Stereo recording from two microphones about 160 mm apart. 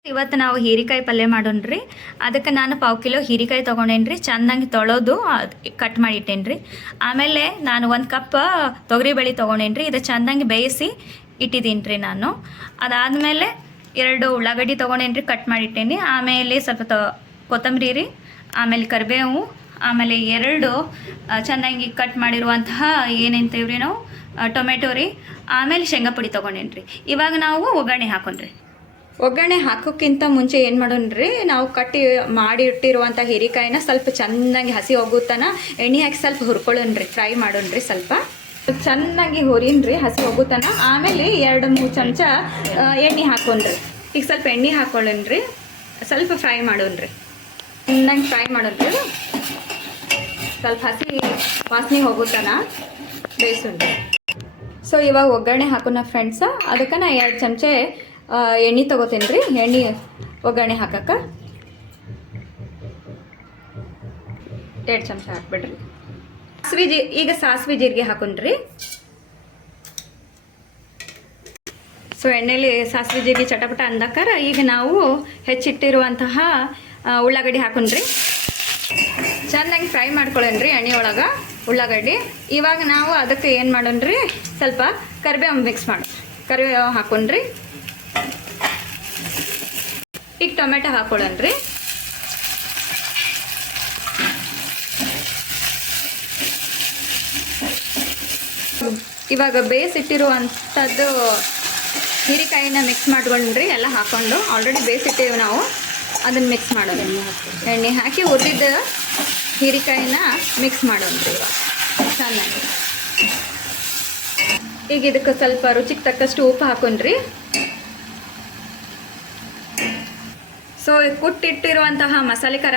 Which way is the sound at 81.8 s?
25° left (ahead or behind).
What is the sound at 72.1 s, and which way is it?
A woman's voice, 35° left (ahead or behind).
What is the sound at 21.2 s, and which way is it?
A woman's voice, 5° left (ahead or behind).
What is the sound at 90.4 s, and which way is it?
A woman's voice, 30° left (ahead or behind).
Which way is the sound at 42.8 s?
50° left (ahead or behind).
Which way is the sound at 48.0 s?
30° left (ahead or behind).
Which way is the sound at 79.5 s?
25° left (ahead or behind).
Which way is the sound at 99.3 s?
30° left (ahead or behind).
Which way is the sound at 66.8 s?
40° left (ahead or behind).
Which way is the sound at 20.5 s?
5° left (ahead or behind).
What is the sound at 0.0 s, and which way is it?
A woman's voice, centre (ahead or behind).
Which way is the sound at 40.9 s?
40° left (ahead or behind).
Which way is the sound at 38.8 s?
40° left (ahead or behind).